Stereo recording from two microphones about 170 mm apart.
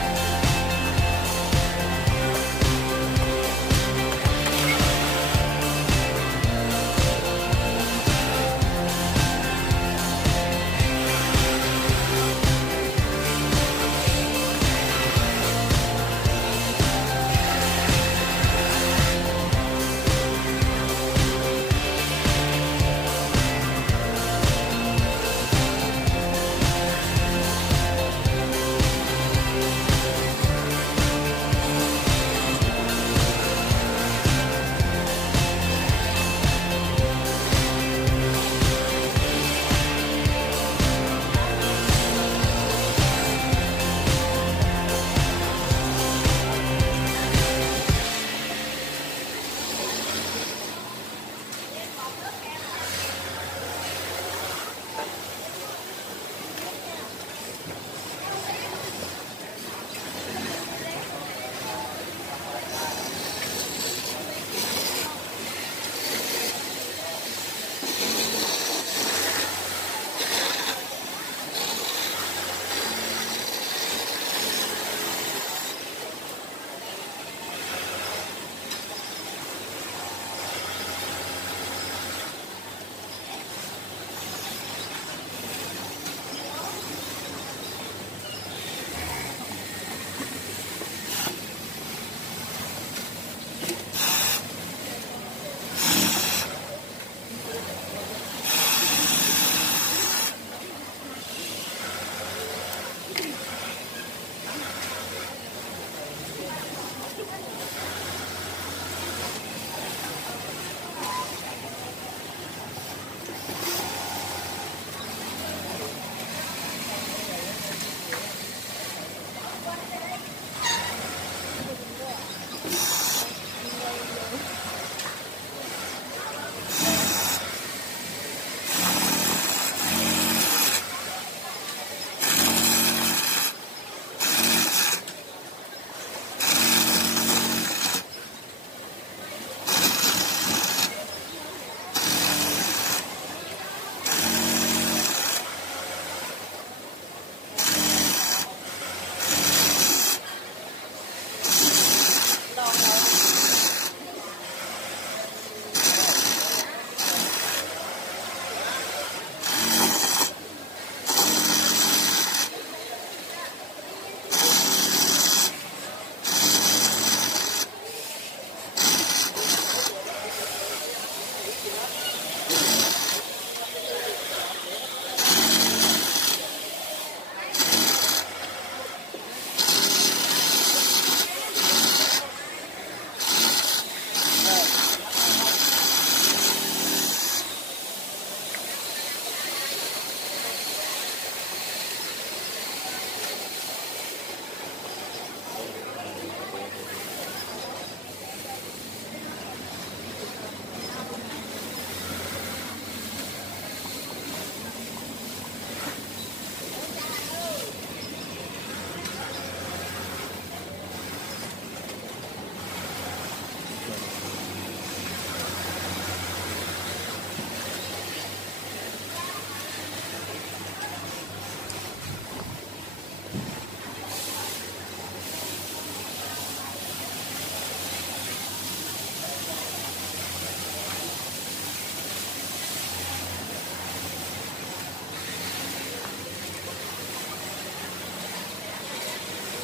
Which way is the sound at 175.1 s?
15° left (ahead or behind).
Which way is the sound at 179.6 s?
20° left (ahead or behind).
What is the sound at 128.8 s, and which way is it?
Vehicle, 15° left (ahead or behind).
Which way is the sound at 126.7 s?
15° left (ahead or behind).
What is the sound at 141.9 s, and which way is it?
Sewing machine, 20° left (ahead or behind).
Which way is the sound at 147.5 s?
15° left (ahead or behind).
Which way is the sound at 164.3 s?
20° left (ahead or behind).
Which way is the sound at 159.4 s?
15° left (ahead or behind).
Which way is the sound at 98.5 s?
10° left (ahead or behind).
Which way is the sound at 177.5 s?
20° left (ahead or behind).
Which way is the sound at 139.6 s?
20° left (ahead or behind).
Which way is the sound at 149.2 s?
15° left (ahead or behind).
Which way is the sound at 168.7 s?
20° left (ahead or behind).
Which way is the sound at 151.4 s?
15° left (ahead or behind).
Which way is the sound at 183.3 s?
20° left (ahead or behind).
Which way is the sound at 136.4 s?
15° left (ahead or behind).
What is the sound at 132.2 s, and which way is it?
Snoring, 10° left (ahead or behind).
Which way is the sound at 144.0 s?
15° left (ahead or behind).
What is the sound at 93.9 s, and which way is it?
Printer, 10° left (ahead or behind).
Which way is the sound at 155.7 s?
20° left (ahead or behind).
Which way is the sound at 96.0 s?
5° left (ahead or behind).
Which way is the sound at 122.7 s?
20° left (ahead or behind).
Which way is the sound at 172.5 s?
25° left (ahead or behind).